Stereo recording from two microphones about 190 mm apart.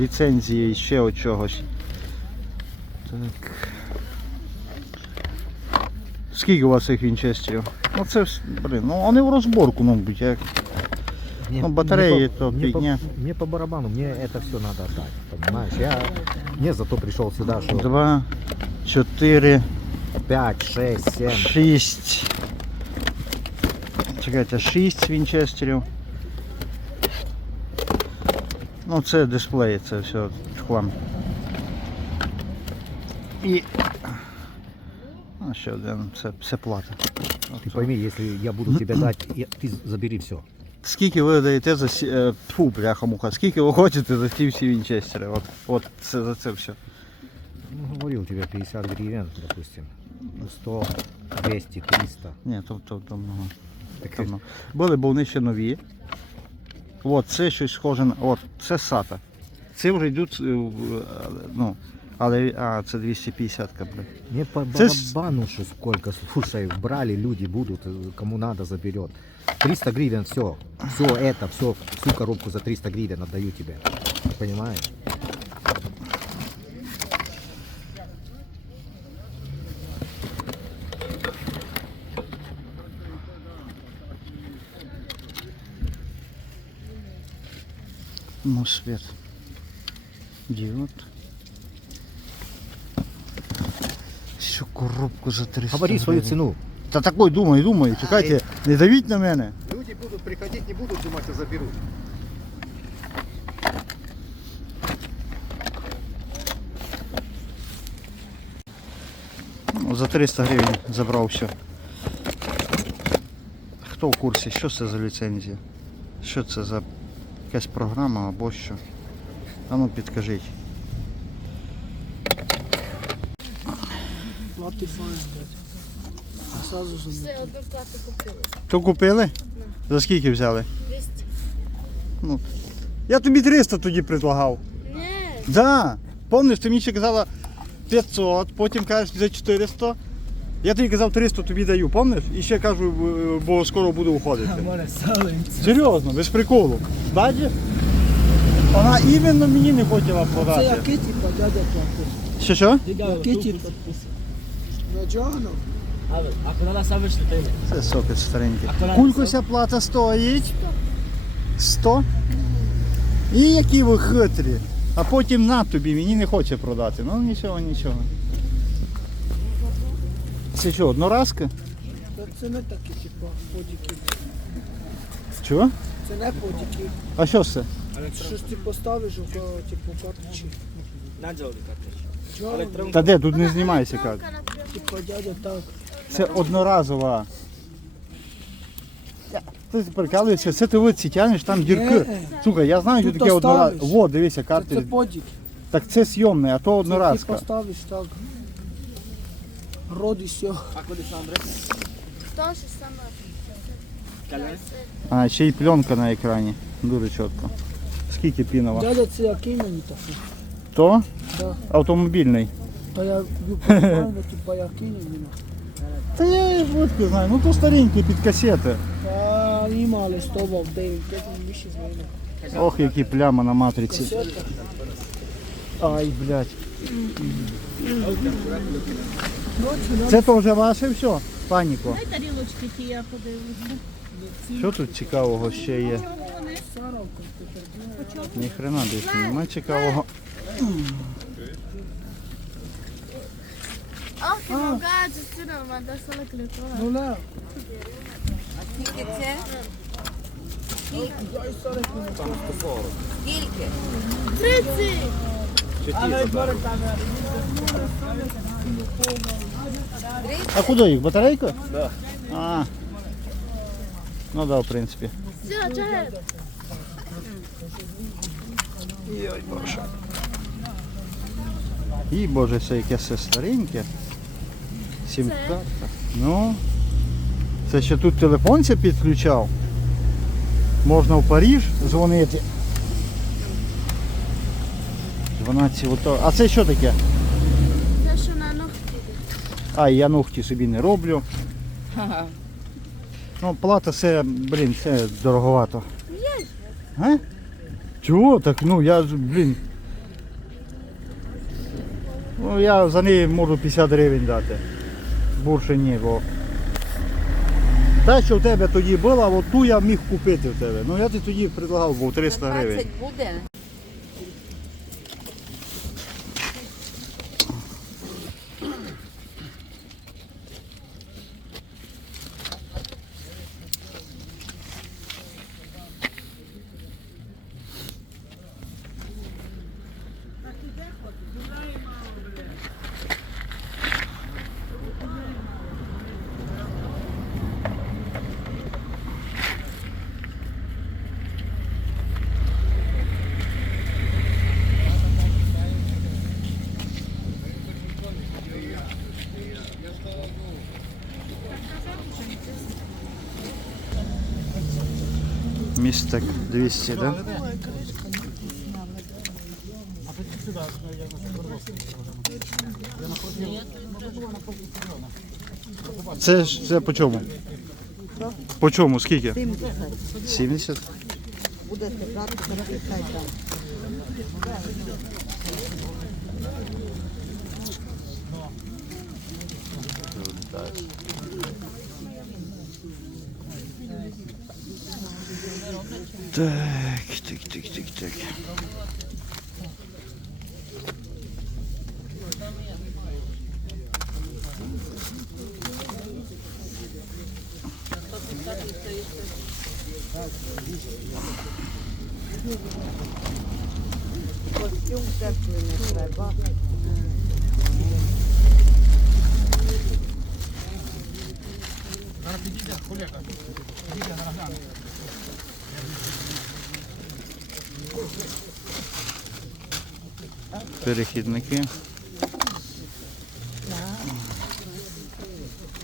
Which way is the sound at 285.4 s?
Centre (ahead or behind).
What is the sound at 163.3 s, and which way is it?
Speech, 25° left (ahead or behind).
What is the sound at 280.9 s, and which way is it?
Speech, 5° right (ahead or behind).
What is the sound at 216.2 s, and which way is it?
Speech, 20° right (ahead or behind).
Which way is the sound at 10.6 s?
40° left (ahead or behind).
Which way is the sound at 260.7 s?
25° left (ahead or behind).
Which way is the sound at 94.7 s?
20° left (ahead or behind).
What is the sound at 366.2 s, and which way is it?
Speech, 30° right (ahead or behind).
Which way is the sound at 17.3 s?
15° left (ahead or behind).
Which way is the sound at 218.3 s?
10° right (ahead or behind).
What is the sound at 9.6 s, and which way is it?
Speech, 20° left (ahead or behind).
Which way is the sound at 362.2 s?
70° right (ahead or behind).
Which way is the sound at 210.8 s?
5° right (ahead or behind).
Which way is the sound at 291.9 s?
35° right (ahead or behind).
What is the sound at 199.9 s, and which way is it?
Speech, 20° right (ahead or behind).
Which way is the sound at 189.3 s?
15° right (ahead or behind).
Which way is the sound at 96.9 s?
20° left (ahead or behind).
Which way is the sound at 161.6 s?
20° left (ahead or behind).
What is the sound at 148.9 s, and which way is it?
Speech, 15° left (ahead or behind).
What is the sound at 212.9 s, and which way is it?
Speech, 25° right (ahead or behind).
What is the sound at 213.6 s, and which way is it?
Speech, 5° right (ahead or behind).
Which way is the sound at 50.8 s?
30° left (ahead or behind).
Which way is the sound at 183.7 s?
5° left (ahead or behind).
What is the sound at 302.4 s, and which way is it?
Speech, 10° right (ahead or behind).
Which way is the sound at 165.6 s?
Centre (ahead or behind).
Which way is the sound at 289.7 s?
5° right (ahead or behind).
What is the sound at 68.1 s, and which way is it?
Speech, 10° right (ahead or behind).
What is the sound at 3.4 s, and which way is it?
Speech, 10° left (ahead or behind).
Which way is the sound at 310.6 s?
30° left (ahead or behind).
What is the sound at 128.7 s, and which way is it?
Speech, 10° left (ahead or behind).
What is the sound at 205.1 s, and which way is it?
Speech, 10° right (ahead or behind).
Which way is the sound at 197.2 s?
30° right (ahead or behind).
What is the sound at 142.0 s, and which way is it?
Speech, 10° left (ahead or behind).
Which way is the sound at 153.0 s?
35° right (ahead or behind).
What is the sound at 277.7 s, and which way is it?
Speech, centre (ahead or behind).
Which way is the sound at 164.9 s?
10° left (ahead or behind).